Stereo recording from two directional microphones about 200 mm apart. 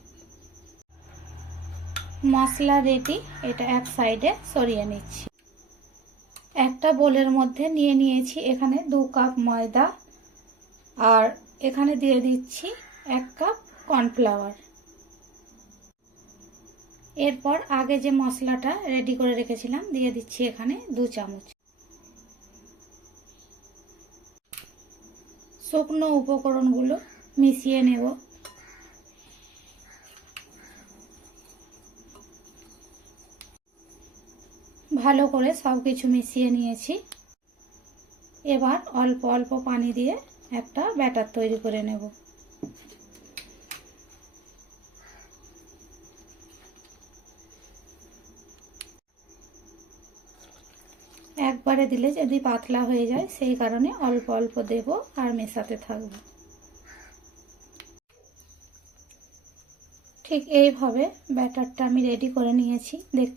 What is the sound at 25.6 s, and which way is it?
A woman's voice, 40° right (ahead or behind).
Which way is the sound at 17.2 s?
40° right (ahead or behind).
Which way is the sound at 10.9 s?
35° right (ahead or behind).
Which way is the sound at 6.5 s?
40° right (ahead or behind).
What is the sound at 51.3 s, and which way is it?
A woman's voice, 45° right (ahead or behind).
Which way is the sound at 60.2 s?
40° right (ahead or behind).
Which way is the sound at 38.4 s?
40° right (ahead or behind).